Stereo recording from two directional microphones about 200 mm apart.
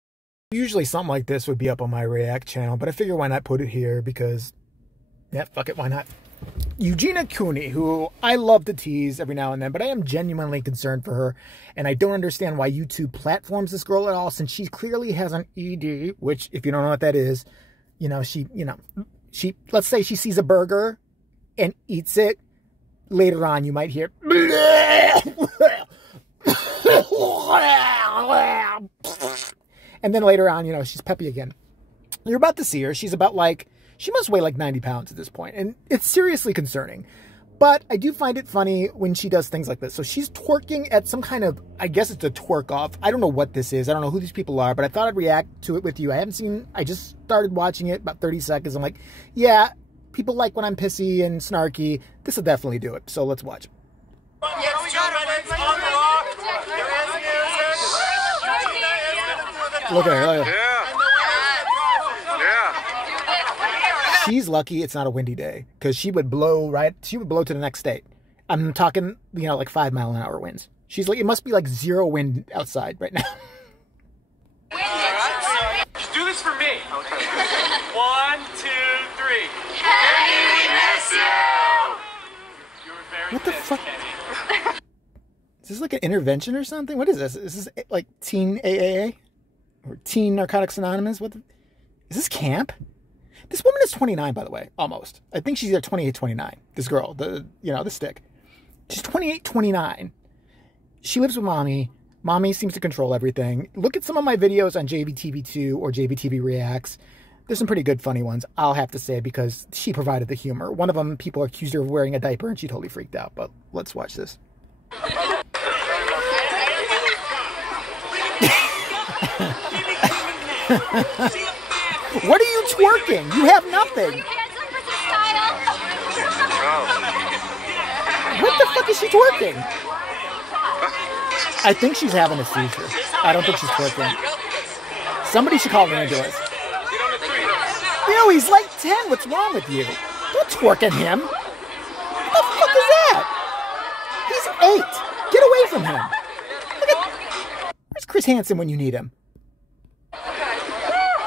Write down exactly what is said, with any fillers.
Usually something like this would be up on my React channel, but I figure why not put it here because, yeah, fuck it, why not? Eugenia Cooney, who I love to tease every now and then, but I am genuinely concerned for her, and I don't understand why YouTube platforms this girl at all, since she clearly has an E D, which, if you don't know what that is, you know, she, you know, she, let's say she sees a burger and eats it. Later on, you might hear, and then later on, you know, she's peppy again. You're about to see her. She's about like, she must weigh like ninety pounds at this point, and it's seriously concerning. But I do find it funny when she does things like this. So she's twerking at some kind of, I guess it's a twerk off. I don't know what this is. I don't know who these people are, but I thought I'd react to it with you. I haven't seen, I just started watching it about thirty seconds. I'm like, yeah, people like when I'm pissy and snarky. This will definitely do it. So let's watch. Yes, we got it. Look at her. Look at her. Yeah. She's lucky it's not a windy day, because she would blow right. She would blow to the next state. I'm talking, you know, like five mile an hour winds. She's like, it must be like zero wind outside right now. Right, so just do this for me. Okay. One, two, three. Kenny, we miss you. You were very what the fuck? Kenny. Is this like an intervention or something? What is this? Is this like Teen A A A or Teen Narcotics Anonymous? What? The, is this camp? This woman is twenty-nine, by the way, almost. I think she's either twenty-eight, twenty-nine. This girl, the you know, the stick. She's twenty-eight, twenty-nine. She lives with mommy. Mommy seems to control everything. Look at some of my videos on J V T V two or J V T V Reacts. There's some pretty good funny ones, I'll have to say, because she provided the humor. One of them, people accused her of wearing a diaper, and she totally freaked out. But let's watch this. What are you twerking? You have nothing. What the fuck is she twerking? I think she's having a seizure. I don't think she's twerking. Somebody should call an ambulance. Ew, he's like ten. What's wrong with you? Don't twerk at him. What the fuck is that? He's eight. Get away from him. Look at, where's Chris Hansen when you need him?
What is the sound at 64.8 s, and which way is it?
Speech, centre (ahead or behind).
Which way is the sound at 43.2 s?
5° right (ahead or behind).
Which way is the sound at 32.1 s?
5° right (ahead or behind).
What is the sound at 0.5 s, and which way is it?
Speech, centre (ahead or behind).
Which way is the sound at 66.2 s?
20° right (ahead or behind).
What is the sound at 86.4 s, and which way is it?
Speech, centre (ahead or behind).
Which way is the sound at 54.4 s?
5° right (ahead or behind).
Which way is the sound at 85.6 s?
Centre (ahead or behind).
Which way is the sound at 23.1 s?
15° right (ahead or behind).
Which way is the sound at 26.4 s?
20° right (ahead or behind).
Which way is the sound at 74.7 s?
Centre (ahead or behind).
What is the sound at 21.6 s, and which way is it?
Speech, 10° right (ahead or behind).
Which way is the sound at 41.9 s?
5° right (ahead or behind).